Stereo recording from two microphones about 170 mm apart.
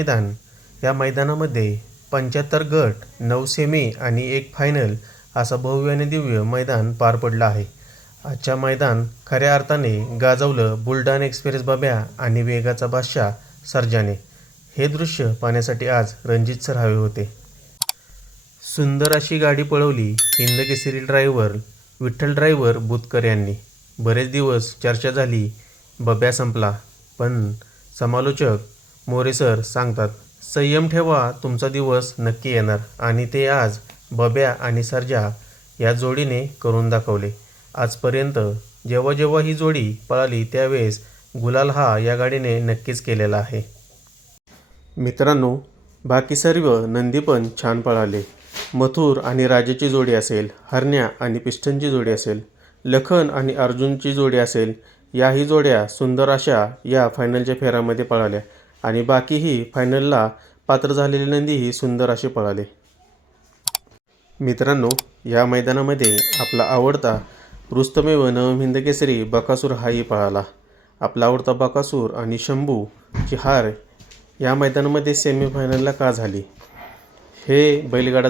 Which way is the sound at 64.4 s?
15° right (ahead or behind).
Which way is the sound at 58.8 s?
15° right (ahead or behind).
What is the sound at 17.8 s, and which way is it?
Clicking, centre (ahead or behind).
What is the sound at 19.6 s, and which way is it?
Speech, 15° right (ahead or behind).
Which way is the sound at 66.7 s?
15° right (ahead or behind).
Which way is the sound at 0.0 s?
20° right (ahead or behind).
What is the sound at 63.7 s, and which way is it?
Clicking, centre (ahead or behind).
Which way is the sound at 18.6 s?
15° right (ahead or behind).